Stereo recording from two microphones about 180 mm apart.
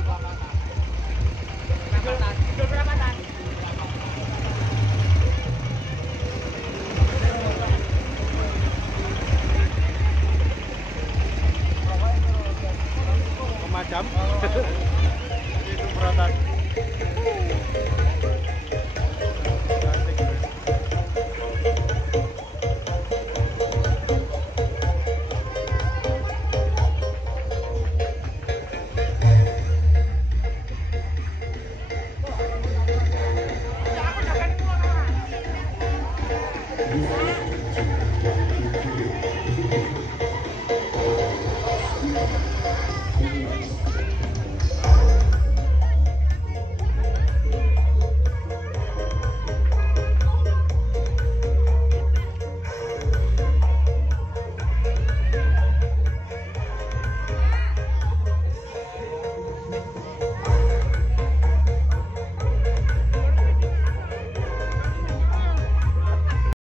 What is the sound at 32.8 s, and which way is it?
Music, 70° left (ahead or behind).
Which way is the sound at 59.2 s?
15° left (ahead or behind).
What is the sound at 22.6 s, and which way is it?
Music, 35° left (ahead or behind).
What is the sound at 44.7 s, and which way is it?
Music, 20° left (ahead or behind).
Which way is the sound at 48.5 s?
15° left (ahead or behind).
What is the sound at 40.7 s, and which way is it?
Music, 30° left (ahead or behind).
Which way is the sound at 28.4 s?
70° left (ahead or behind).